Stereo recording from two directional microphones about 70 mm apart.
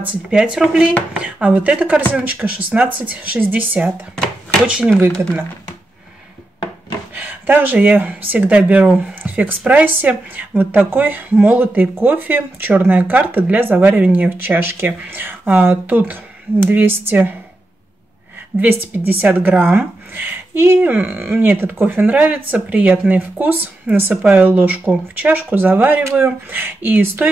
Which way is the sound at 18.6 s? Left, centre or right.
Right.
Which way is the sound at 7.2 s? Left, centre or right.
Right.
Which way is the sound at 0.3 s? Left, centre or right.
Centre.